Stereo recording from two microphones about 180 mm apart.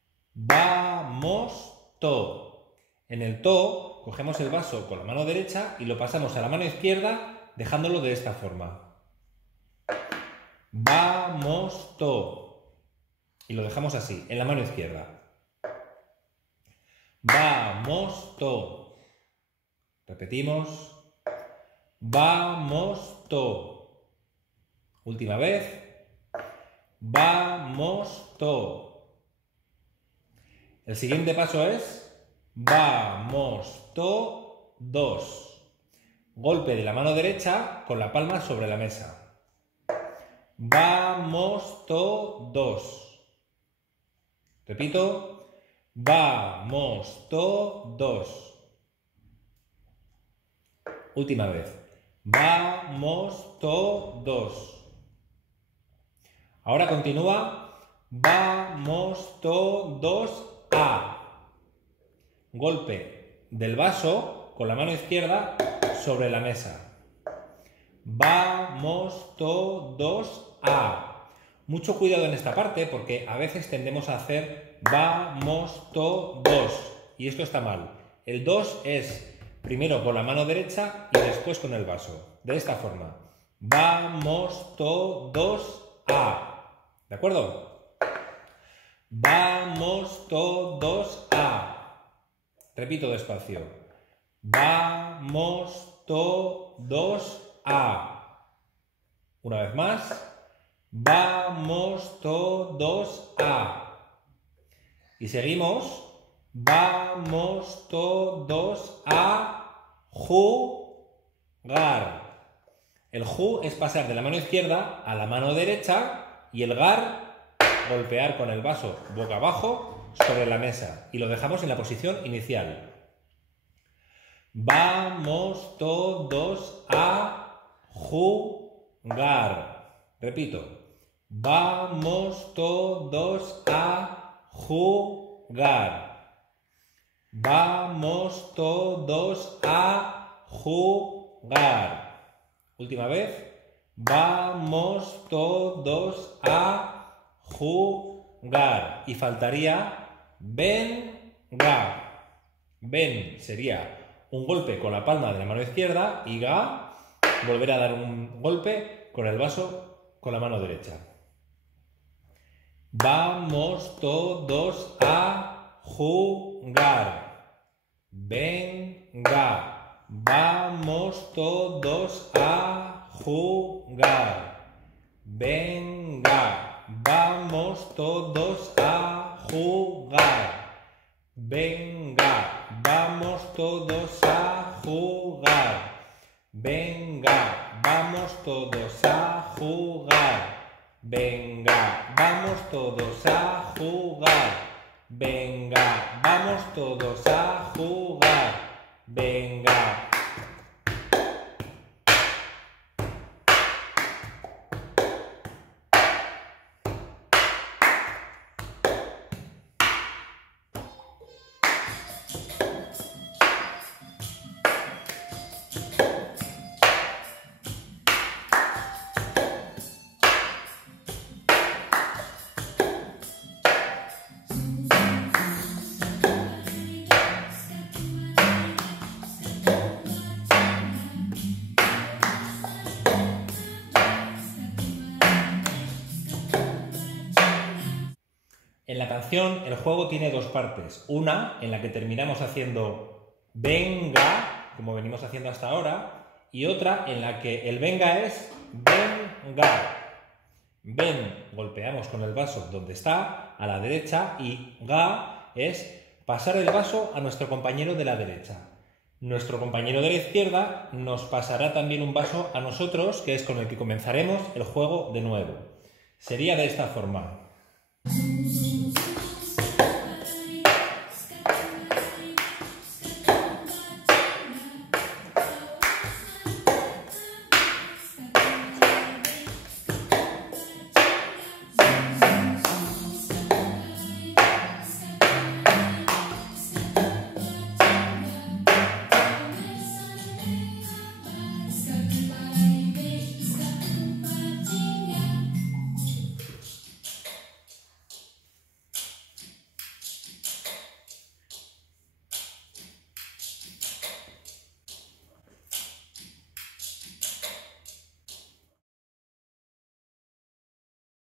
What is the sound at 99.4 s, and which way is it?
Speech, 40° right (ahead or behind).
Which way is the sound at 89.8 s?
40° right (ahead or behind).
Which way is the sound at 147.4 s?
40° right (ahead or behind).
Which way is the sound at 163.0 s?
40° right (ahead or behind).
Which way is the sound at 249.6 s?
35° right (ahead or behind).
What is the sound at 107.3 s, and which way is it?
Speech, 40° right (ahead or behind).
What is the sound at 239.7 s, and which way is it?
Speech, 35° right (ahead or behind).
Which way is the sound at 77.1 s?
40° right (ahead or behind).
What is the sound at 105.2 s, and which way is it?
Speech, 45° right (ahead or behind).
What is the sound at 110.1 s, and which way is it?
Speech, 40° right (ahead or behind).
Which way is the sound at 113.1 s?
40° right (ahead or behind).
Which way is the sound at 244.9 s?
40° right (ahead or behind).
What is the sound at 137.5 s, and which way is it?
Mantra, 40° right (ahead or behind).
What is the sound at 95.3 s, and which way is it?
Speech, 40° right (ahead or behind).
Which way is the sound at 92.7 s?
40° right (ahead or behind).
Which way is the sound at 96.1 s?
40° right (ahead or behind).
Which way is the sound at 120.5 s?
45° right (ahead or behind).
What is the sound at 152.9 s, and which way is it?
A man's voice, 45° right (ahead or behind).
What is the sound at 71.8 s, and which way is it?
Speech, 40° right (ahead or behind).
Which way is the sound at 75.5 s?
40° right (ahead or behind).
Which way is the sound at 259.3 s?
40° right (ahead or behind).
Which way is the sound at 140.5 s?
40° right (ahead or behind).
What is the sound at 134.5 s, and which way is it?
Mantra, 40° right (ahead or behind).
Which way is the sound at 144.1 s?
40° right (ahead or behind).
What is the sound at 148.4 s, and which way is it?
Mantra, 40° right (ahead or behind).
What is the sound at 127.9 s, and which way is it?
Mantra, 40° right (ahead or behind).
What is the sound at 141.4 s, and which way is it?
Mantra, 40° right (ahead or behind).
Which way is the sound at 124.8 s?
40° right (ahead or behind).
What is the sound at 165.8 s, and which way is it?
Mantra, 40° right (ahead or behind).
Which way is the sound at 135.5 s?
45° right (ahead or behind).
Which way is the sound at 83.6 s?
45° right (ahead or behind).